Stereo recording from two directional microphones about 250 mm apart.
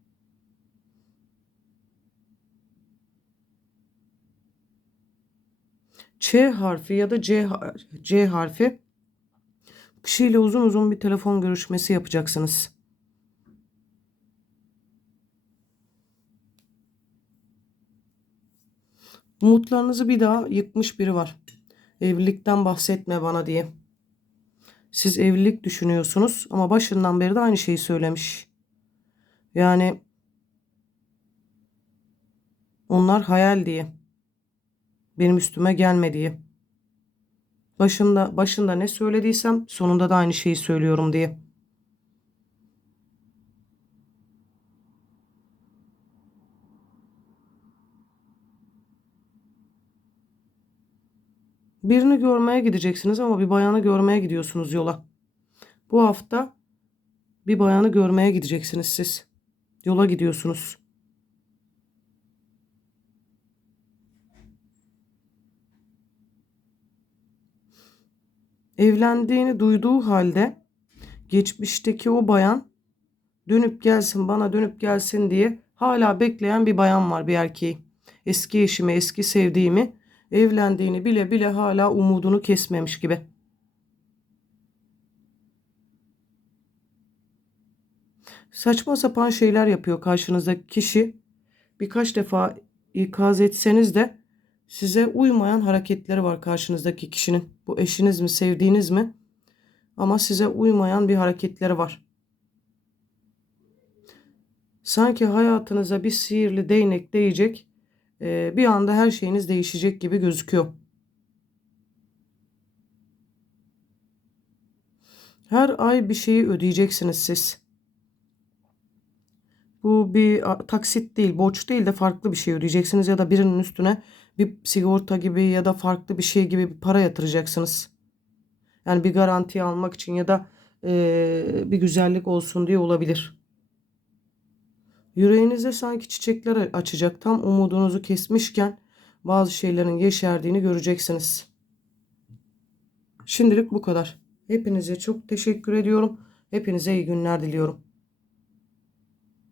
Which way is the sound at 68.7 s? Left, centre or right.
Centre.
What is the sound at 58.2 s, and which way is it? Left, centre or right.
Speech, centre.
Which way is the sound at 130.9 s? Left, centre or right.
Right.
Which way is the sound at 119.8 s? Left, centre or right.
Centre.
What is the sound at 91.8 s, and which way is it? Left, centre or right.
Speech, centre.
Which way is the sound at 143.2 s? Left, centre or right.
Left.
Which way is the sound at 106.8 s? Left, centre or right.
Centre.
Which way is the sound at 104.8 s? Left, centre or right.
Centre.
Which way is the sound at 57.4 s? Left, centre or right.
Centre.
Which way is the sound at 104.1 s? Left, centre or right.
Centre.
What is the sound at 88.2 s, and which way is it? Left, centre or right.
Speech, centre.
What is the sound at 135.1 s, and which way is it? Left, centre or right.
Speech, centre.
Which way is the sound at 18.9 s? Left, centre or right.
Centre.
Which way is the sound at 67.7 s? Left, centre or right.
Centre.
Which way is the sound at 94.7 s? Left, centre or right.
Left.